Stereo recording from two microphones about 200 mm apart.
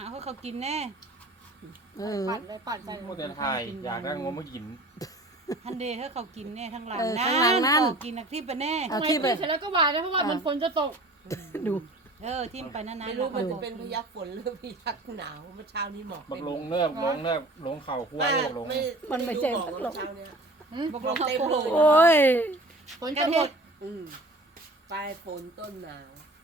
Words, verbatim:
เขาเขากินแน่ปั่นเลยปั่นใส่โมเดลไทยอยากได้งมมากินทันเดย์ถ้าเขากินแน่ทั้งหลังนั่นกินนักที่ไปแน่เอาที่ไปเสร็จแล้วก็วายแล้วเพราะว่ามันฝนจะตกดูเออทิ่มไปนานๆไม่รู้มันจะเป็นพยักฝนหรือพยักหนาวเมื่อเช้านี้หมอกบักลงเนิบลงเนิบลงเข่าขั้วลงมันไม่เจ็บบักลงบักลงเต็มเลยโอ้ยฝนจะหมดปลายฝนต้นหนาว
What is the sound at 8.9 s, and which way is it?
A woman's voice, 20° left (ahead or behind).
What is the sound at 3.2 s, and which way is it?
Speech, 20° left (ahead or behind).